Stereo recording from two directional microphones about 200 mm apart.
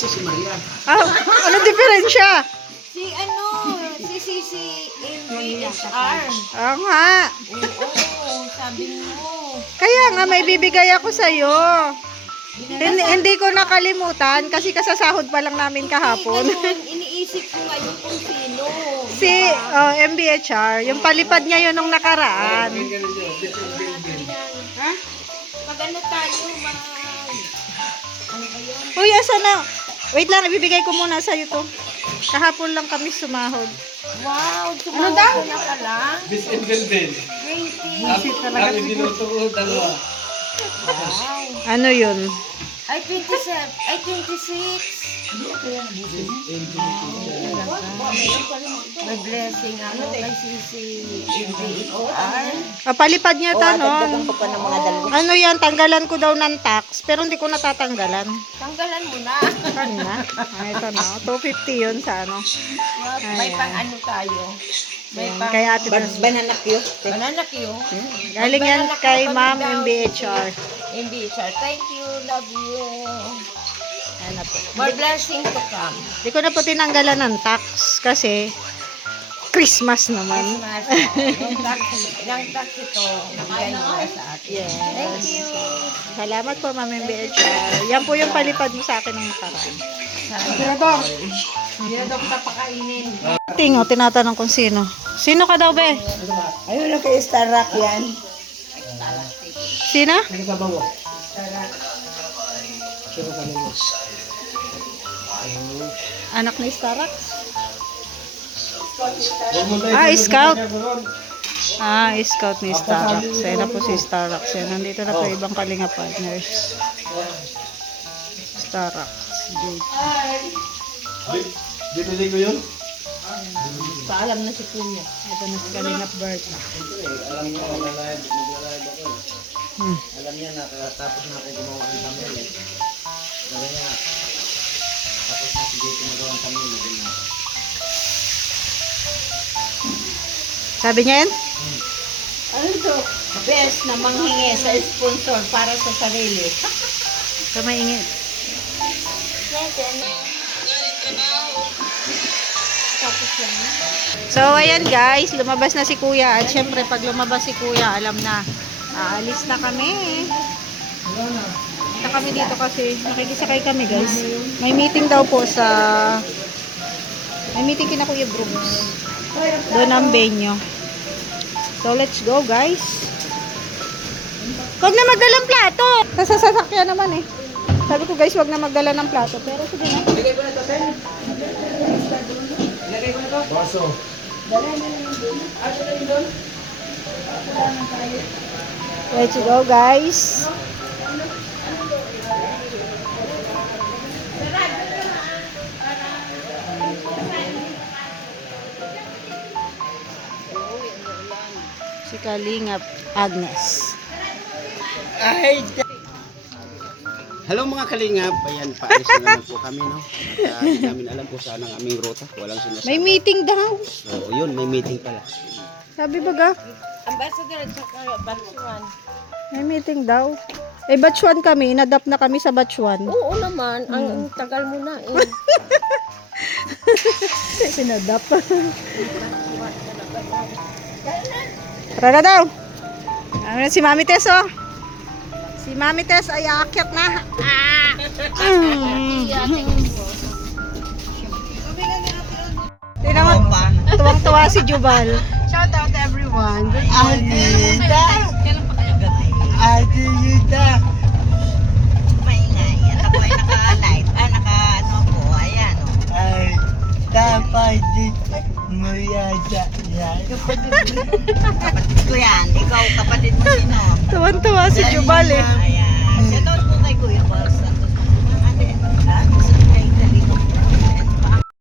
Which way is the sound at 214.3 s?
20° right (ahead or behind).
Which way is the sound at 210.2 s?
45° left (ahead or behind).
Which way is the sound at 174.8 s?
5° left (ahead or behind).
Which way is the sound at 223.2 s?
15° right (ahead or behind).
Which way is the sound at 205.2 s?
55° left (ahead or behind).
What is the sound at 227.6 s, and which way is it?
Speech, 45° left (ahead or behind).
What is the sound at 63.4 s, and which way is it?
Speech, centre (ahead or behind).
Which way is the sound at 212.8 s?
45° left (ahead or behind).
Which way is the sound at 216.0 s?
65° left (ahead or behind).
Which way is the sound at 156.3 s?
20° right (ahead or behind).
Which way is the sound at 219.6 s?
60° left (ahead or behind).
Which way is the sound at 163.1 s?
30° left (ahead or behind).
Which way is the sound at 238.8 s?
30° left (ahead or behind).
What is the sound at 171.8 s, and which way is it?
A woman's voice, 25° left (ahead or behind).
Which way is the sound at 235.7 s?
10° left (ahead or behind).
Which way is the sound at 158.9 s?
10° left (ahead or behind).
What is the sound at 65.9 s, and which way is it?
Speech, 40° right (ahead or behind).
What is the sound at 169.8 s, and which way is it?
A woman's voice, 30° left (ahead or behind).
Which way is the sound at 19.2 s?
5° left (ahead or behind).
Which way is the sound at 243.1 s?
15° right (ahead or behind).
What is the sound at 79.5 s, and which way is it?
Speech, 5° left (ahead or behind).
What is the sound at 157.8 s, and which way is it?
Speech, centre (ahead or behind).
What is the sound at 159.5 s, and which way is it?
A woman's voice, 25° left (ahead or behind).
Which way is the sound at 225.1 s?
55° left (ahead or behind).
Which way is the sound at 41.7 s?
Centre (ahead or behind).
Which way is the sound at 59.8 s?
Centre (ahead or behind).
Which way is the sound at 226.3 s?
55° left (ahead or behind).